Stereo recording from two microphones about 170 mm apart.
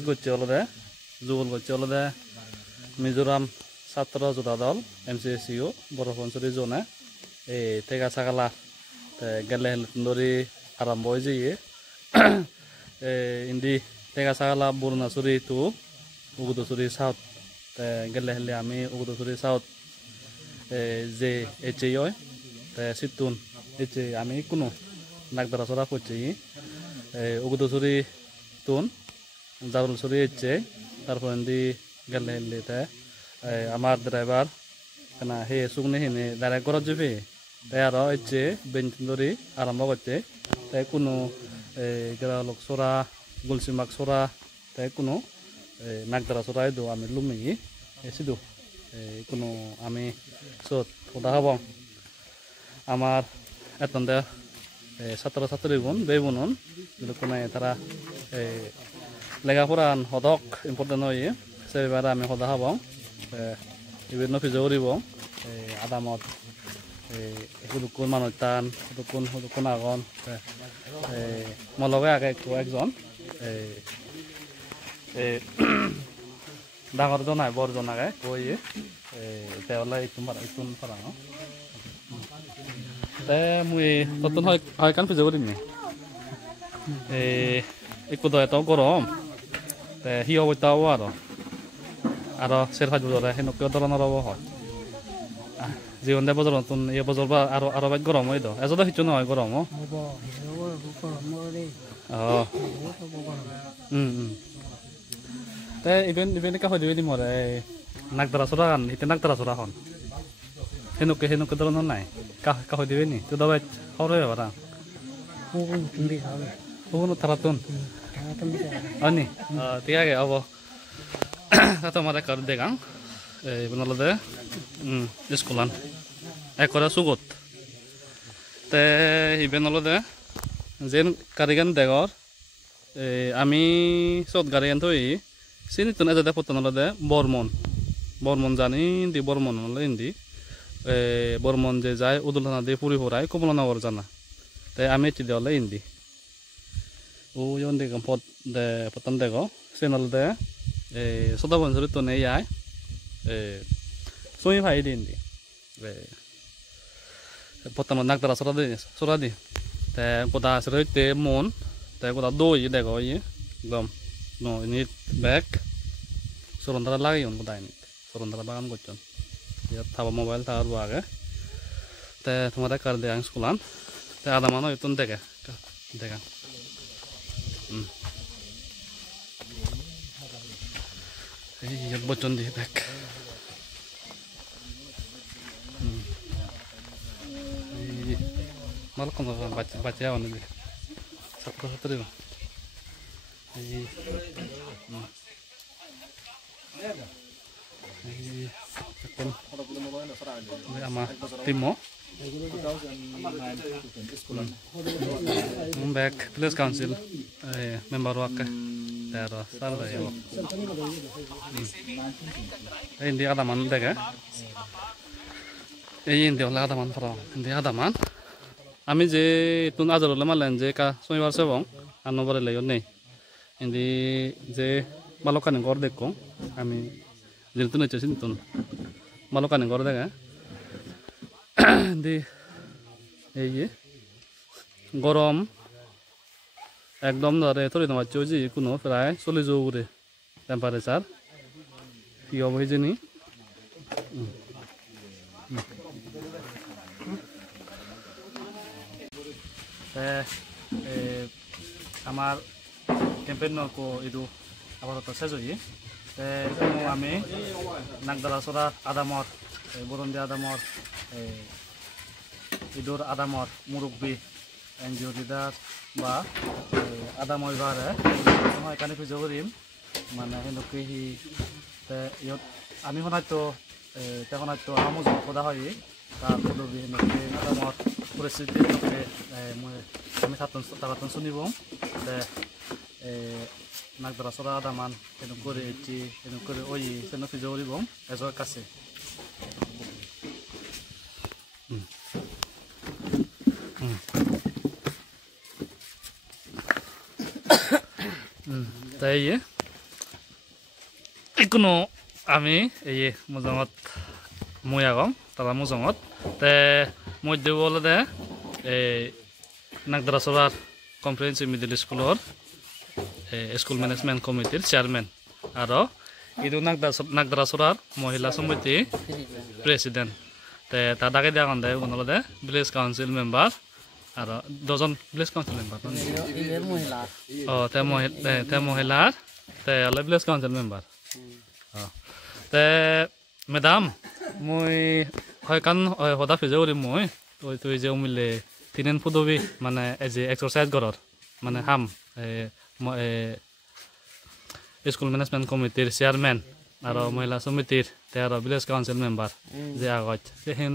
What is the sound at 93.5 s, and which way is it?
A man's voice, 5° left (ahead or behind).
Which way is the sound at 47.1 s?
5° right (ahead or behind).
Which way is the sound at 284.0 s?
10° right (ahead or behind).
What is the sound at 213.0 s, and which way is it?
Speech, 10° right (ahead or behind).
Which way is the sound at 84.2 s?
35° left (ahead or behind).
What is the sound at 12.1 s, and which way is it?
Throat clearing, centre (ahead or behind).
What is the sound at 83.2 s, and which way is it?
Speech, 50° left (ahead or behind).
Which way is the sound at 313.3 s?
5° right (ahead or behind).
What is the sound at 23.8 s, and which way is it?
Speech, 5° right (ahead or behind).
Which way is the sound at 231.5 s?
Centre (ahead or behind).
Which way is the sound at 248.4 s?
10° left (ahead or behind).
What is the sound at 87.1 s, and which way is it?
Speech, 10° left (ahead or behind).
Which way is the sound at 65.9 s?
10° right (ahead or behind).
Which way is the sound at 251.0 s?
20° right (ahead or behind).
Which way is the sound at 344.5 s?
Centre (ahead or behind).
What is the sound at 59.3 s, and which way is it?
Speech, centre (ahead or behind).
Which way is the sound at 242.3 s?
15° right (ahead or behind).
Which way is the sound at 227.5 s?
5° left (ahead or behind).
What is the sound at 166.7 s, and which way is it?
Speech, 5° right (ahead or behind).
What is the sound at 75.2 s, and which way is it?
Speech, 10° left (ahead or behind).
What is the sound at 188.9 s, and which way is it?
Speech, 5° left (ahead or behind).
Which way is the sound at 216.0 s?
10° right (ahead or behind).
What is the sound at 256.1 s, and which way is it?
Music, 15° right (ahead or behind).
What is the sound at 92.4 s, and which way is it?
Speech, 5° left (ahead or behind).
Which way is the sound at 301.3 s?
5° left (ahead or behind).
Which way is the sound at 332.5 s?
Centre (ahead or behind).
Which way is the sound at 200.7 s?
5° right (ahead or behind).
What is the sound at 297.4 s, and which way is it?
Cough, centre (ahead or behind).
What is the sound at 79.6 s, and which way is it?
Speech, 10° left (ahead or behind).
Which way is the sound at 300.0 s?
5° left (ahead or behind).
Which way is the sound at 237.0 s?
5° right (ahead or behind).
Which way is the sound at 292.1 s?
55° left (ahead or behind).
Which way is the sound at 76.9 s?
10° left (ahead or behind).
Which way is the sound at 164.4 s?
Centre (ahead or behind).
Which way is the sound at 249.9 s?
20° right (ahead or behind).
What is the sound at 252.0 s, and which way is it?
A man's voice, 15° right (ahead or behind).